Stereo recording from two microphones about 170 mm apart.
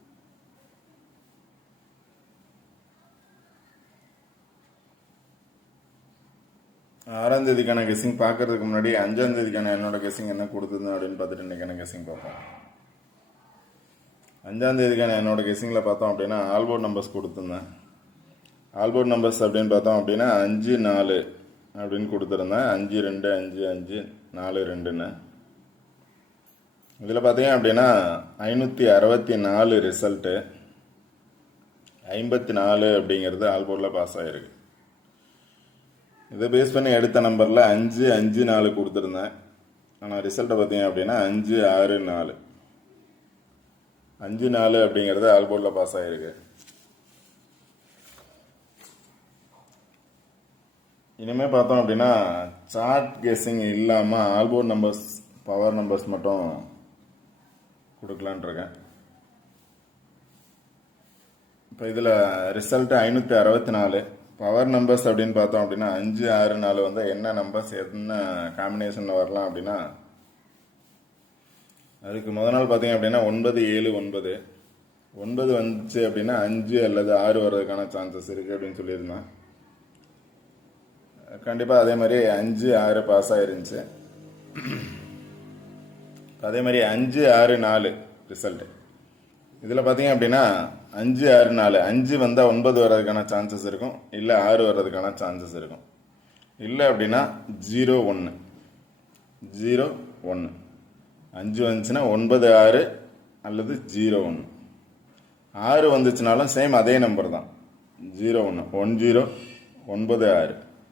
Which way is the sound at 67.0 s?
10° left (ahead or behind).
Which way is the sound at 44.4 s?
15° left (ahead or behind).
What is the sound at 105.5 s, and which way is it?
A man's voice, 10° left (ahead or behind).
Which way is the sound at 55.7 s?
35° left (ahead or behind).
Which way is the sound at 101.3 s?
10° left (ahead or behind).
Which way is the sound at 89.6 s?
10° left (ahead or behind).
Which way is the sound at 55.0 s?
20° left (ahead or behind).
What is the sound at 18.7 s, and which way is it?
A man's voice, 5° left (ahead or behind).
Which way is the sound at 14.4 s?
15° left (ahead or behind).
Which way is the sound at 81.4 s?
10° left (ahead or behind).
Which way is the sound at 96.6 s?
10° left (ahead or behind).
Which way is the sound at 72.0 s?
10° left (ahead or behind).